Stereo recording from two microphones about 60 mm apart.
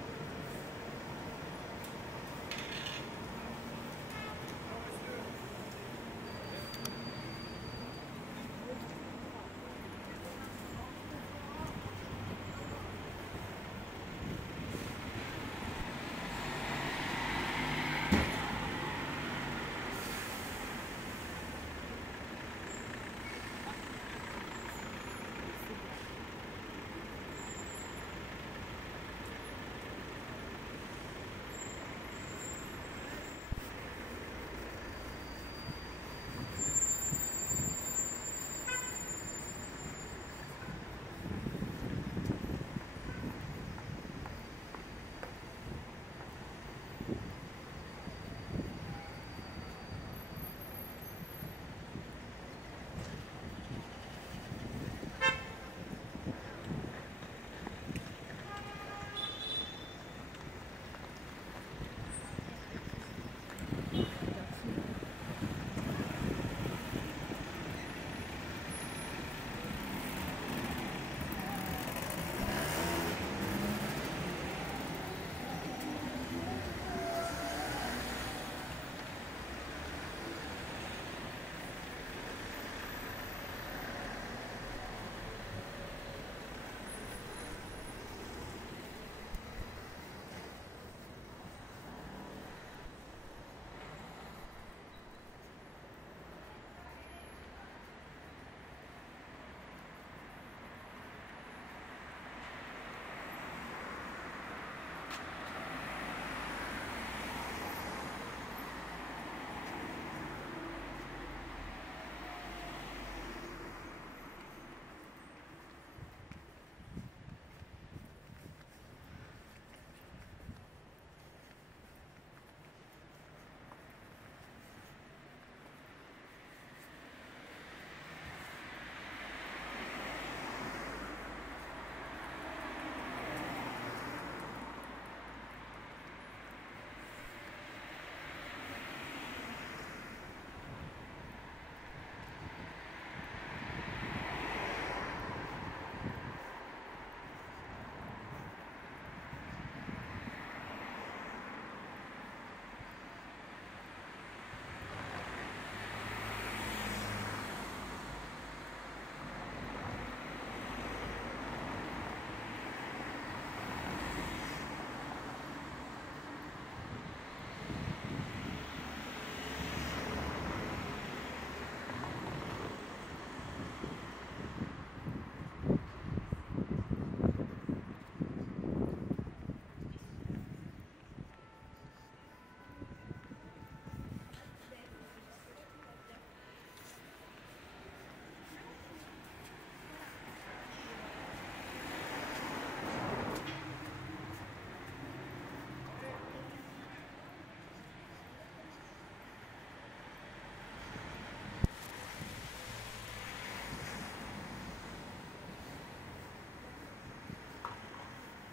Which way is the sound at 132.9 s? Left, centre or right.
Centre.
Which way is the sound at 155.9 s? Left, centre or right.
Left.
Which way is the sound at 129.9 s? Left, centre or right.
Left.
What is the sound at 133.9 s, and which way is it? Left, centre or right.
Vehicle, left.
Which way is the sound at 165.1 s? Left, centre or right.
Centre.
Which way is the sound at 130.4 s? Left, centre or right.
Left.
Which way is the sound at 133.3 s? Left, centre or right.
Left.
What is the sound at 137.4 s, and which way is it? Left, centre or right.
Vehicle, centre.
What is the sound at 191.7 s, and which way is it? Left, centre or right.
Vehicle, left.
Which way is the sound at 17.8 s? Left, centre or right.
Centre.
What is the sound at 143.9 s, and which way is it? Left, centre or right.
Vehicle, left.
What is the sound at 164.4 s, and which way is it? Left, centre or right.
Vehicle, left.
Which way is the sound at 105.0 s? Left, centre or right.
Centre.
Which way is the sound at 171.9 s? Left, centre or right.
Centre.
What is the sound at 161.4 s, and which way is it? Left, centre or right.
Vehicle, centre.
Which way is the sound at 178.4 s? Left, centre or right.
Centre.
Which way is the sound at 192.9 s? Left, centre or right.
Left.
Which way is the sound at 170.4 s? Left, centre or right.
Centre.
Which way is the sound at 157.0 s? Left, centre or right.
Left.